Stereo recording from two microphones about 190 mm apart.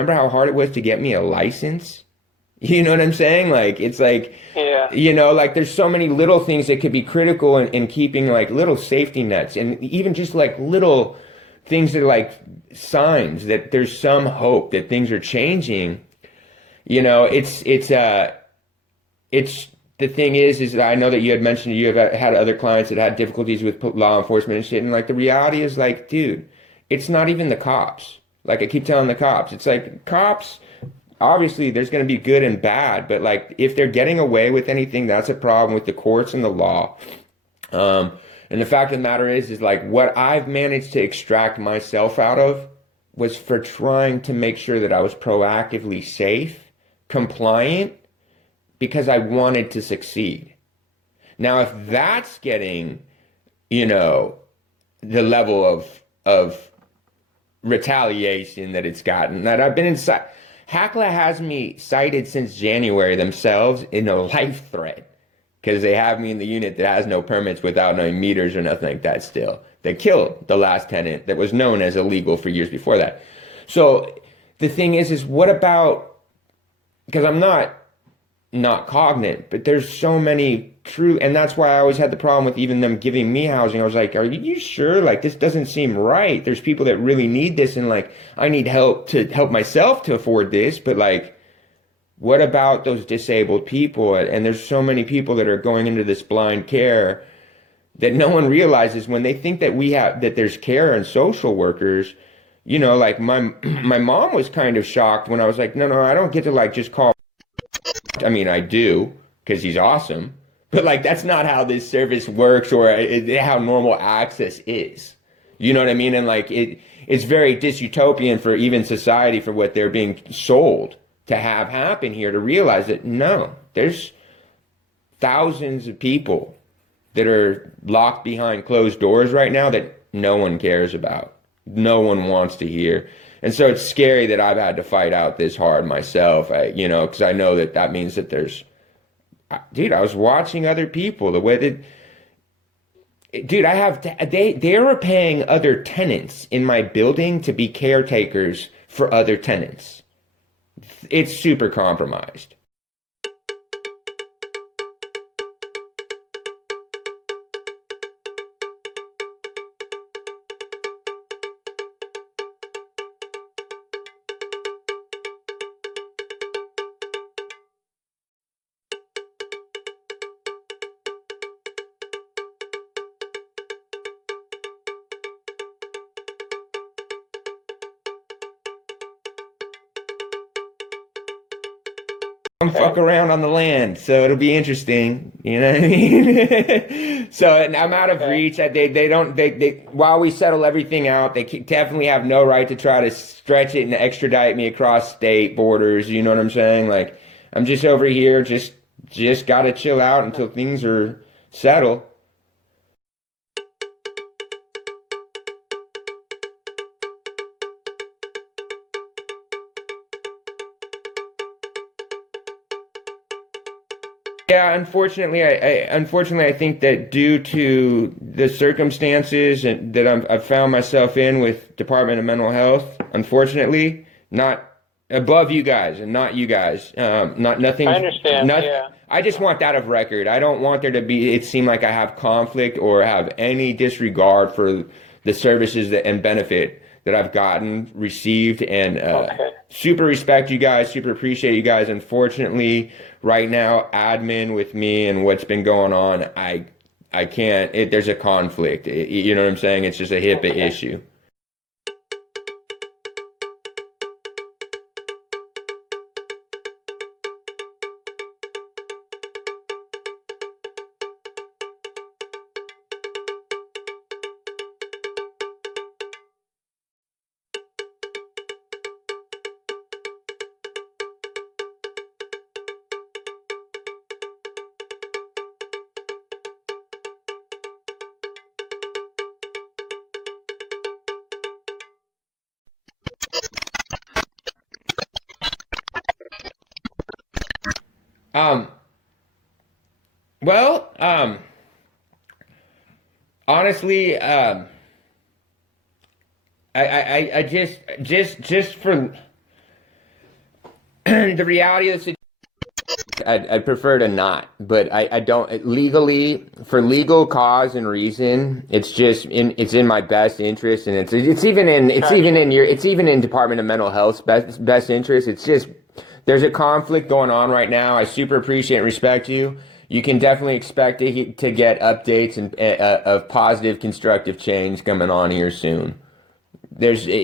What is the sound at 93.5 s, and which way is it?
Speech, 35° left (ahead or behind).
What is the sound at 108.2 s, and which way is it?
Speech, 35° left (ahead or behind).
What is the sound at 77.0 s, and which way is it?
Speech, 35° left (ahead or behind).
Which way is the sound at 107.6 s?
Centre (ahead or behind).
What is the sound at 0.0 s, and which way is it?
Speech, 35° left (ahead or behind).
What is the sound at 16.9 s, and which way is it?
Speech, 35° left (ahead or behind).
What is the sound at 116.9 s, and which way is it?
Speech, 35° left (ahead or behind).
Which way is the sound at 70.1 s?
35° left (ahead or behind).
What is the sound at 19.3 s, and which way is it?
Speech, 35° left (ahead or behind).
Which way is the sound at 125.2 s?
35° left (ahead or behind).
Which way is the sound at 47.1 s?
35° left (ahead or behind).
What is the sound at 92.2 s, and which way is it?
Speech, 35° left (ahead or behind).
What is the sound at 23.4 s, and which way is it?
Speech, 35° left (ahead or behind).